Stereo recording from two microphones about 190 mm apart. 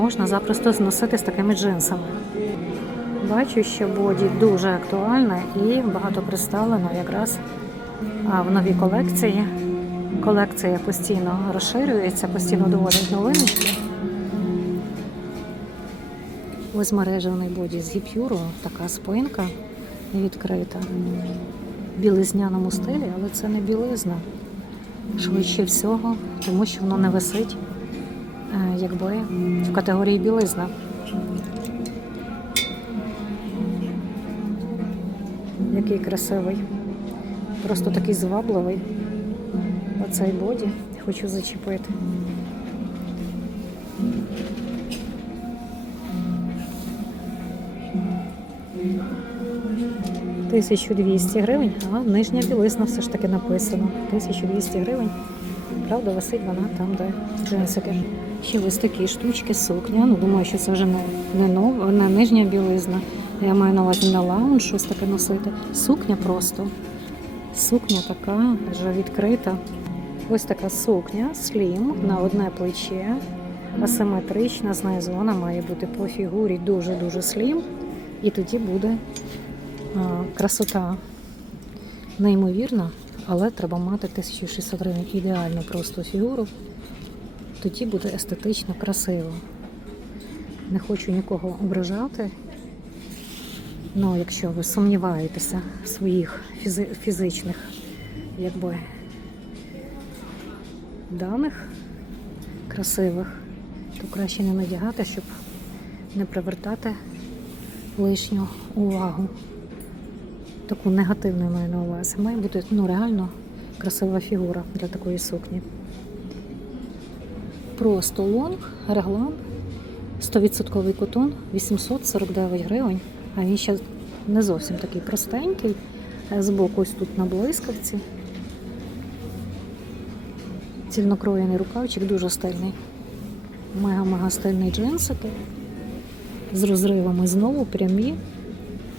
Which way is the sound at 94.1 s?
20° right (ahead or behind).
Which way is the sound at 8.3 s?
10° right (ahead or behind).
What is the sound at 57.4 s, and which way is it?
Speech, 15° right (ahead or behind).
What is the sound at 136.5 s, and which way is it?
A woman's voice, 30° right (ahead or behind).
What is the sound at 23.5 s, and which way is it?
Speech, 20° right (ahead or behind).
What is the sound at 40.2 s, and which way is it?
Speech, 10° right (ahead or behind).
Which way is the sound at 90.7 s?
15° right (ahead or behind).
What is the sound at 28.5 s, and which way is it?
Speech, 20° right (ahead or behind).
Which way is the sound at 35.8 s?
15° right (ahead or behind).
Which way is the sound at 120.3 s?
30° right (ahead or behind).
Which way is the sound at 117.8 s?
25° right (ahead or behind).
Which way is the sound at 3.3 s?
15° right (ahead or behind).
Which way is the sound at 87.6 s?
25° right (ahead or behind).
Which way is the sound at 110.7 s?
20° right (ahead or behind).